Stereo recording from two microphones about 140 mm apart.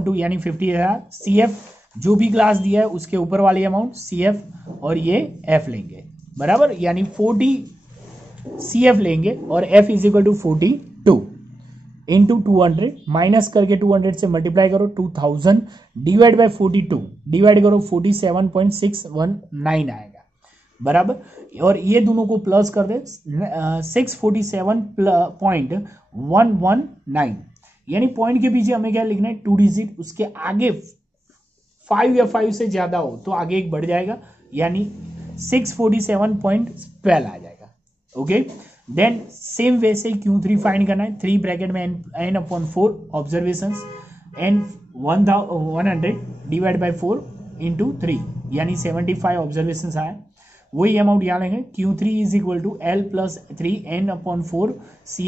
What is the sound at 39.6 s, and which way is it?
A man's voice, 15° right (ahead or behind).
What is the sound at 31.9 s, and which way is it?
Speech, centre (ahead or behind).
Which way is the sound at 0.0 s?
10° right (ahead or behind).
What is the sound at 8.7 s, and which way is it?
A woman's voice, 10° right (ahead or behind).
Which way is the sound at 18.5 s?
40° right (ahead or behind).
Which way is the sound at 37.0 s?
5° right (ahead or behind).